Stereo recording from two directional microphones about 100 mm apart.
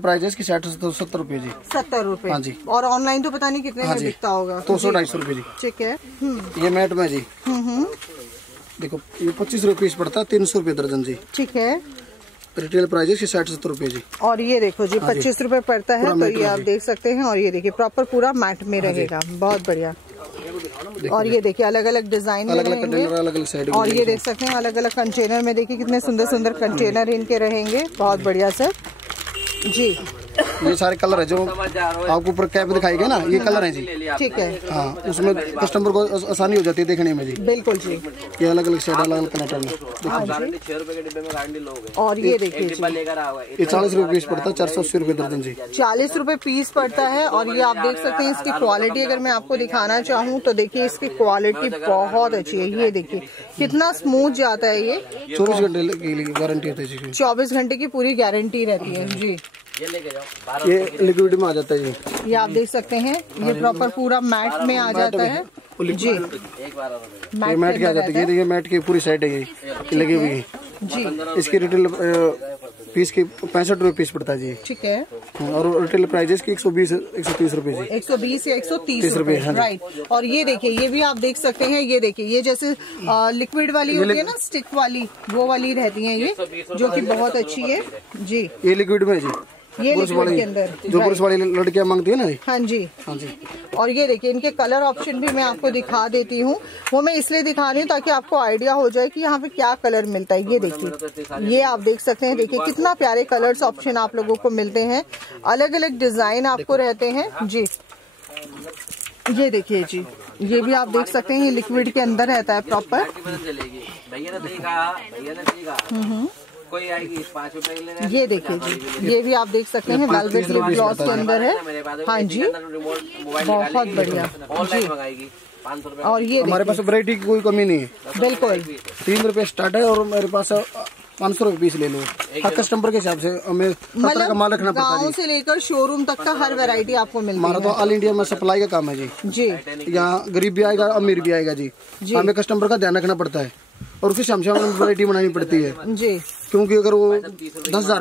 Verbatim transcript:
Price इसकी साठ से सत्तर रुपए जी। सत्तर रुपए हाँ जी। और ऑनलाइन तो पता नहीं कितने हाँ में बिकता होगा। दो सौ ढाई सौ रुपए जी। ठीक है। ये मैट में जी देखो ये पच्चीस रुपए पीस पड़ता है, तीन सौ रुपए दर्जन जी। ठीक है। रिटेल प्राइस है साठ सत्तर रुपए जी। और ये देखो जी पच्चीस रुपए पड़ता है, तो ये आप देख सकते हैं। और ये देखिए प्रॉपर पूरा मैट में रहेगा, बहुत बढ़िया। और ये देखिए अलग अलग डिजाइन में रहेंगे, अलग अलग साइड। और ये देख सकते हैं अलग अलग कंटेनर में, देखिए कितने सुंदर सुंदर कंटेनर इनके रहेंगे, बहुत बढ़िया सर जी। ये सारे कलर है जो आपको ऊपर कैप दिखाएगा ना, ये कलर है जी। ठीक है हाँ, उसमें कस्टमर को आसानी हो जाती है देखने में जी। बिल्कुल जी। ये अलग अलग शेड अलग अलग कलर में। और ये देखिए ये चालीस रुपए पीस पड़ता है, चार सौ अस्सी रुपए दर्जन जी। चालीस रुपए पीस पड़ता है। और ये आप देख सकते हैं इसकी क्वालिटी अगर मैं आपको दिखाना चाहूँ तो देखिए इसकी क्वालिटी बहुत अच्छी है। ये देखिए कितना स्मूथ जाता है। ये चौबीस घंटे की गारंटी होती है, चौबीस घंटे की पूरी गारंटी रहती है जी। ये लेके जाओ, ये लिक्विड में आ जाता है जी। ये आप देख सकते हैं ये प्रॉपर पूरा मैट में आ जाता है जी। एक बार ये मैट के आ जाता है, ये मैट की पूरी साइड है ये लगी हुई जी। इसकी रिटेल पीस की पैंसठ रुपए पीस पड़ता है जी। ठीक है। और रिटेल प्राइस इसकी एक सौ बीस एक सौ तीस रुपए जी। एक सौ बीस या एक सौ तीस रुपए राइट। और ये देखिए ये भी आप देख सकते हैं, ये देखिए ये जैसे लिक्विड वाली होती है ना, स्टिक वाली, वो वाली रहती है ये, जो कि बहुत अच्छी है जी। ये लिक्विड में जी, ये लिक्विड के अंदर जो पुरुष वाली लड़कियां मांगती है ना। हाँ जी हाँ जी। और ये देखिए इनके कलर ऑप्शन भी मैं आपको दिखा देती हूँ। वो मैं इसलिए दिखा रही हूँ ताकि आपको आइडिया हो जाए कि यहाँ पे क्या कलर मिलता है। ये देखिए ये आप देख सकते हैं, देखिए कितना प्यारे कलर्स ऑप्शन आप लोगों को मिलते हैं, अलग अलग डिजाइन आपको रहते हैं जी। ये देखिए जी ये भी आप देख सकते हैं, ये लिक्विड के अंदर रहता है प्रॉपर। कोई आएगी पाँच रुपए। ये देखिए जी ये भी आप देख सकते हैं वेलवेट लिप ग्लॉस के अंदर है। हाँ जी बहुत बढ़िया जी। और ये हमारे पास वैरायटी की कोई कमी नहीं है, बिल्कुल तीन रुपए स्टार्ट है। और मेरे पास पाँच सौ रुपए पीस ले लो, हर कस्टमर के हिसाब से हमें मतलब का माल रखना पड़ता है। गाँव से लेकर शोरूम तक का हर वैरायटी आपको मिलती है। हमारा तो ऑल इंडिया में सप्लाई का काम है जी। जी यहाँ गरीब भी आएगा अमीर भी आएगा जी, हमें कस्टमर का ध्यान रखना पड़ता है और उसी हिसाब से हमें वैरायटी बनानी पड़ती है जी। क्योंकि अगर वो दस हजार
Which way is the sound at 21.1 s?
40° left (ahead or behind).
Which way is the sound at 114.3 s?
10° left (ahead or behind).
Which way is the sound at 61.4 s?
45° left (ahead or behind).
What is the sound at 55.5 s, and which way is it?
A man's voice, 5° right (ahead or behind).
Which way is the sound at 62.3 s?
90° left.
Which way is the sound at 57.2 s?
35° left (ahead or behind).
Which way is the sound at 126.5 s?
20° left (ahead or behind).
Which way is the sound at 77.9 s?
65° left (ahead or behind).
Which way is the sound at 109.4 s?
50° left (ahead or behind).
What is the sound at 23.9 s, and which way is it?
A woman's voice, 25° left (ahead or behind).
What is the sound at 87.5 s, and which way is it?
Speech, 70° left (ahead or behind).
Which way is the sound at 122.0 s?
45° left (ahead or behind).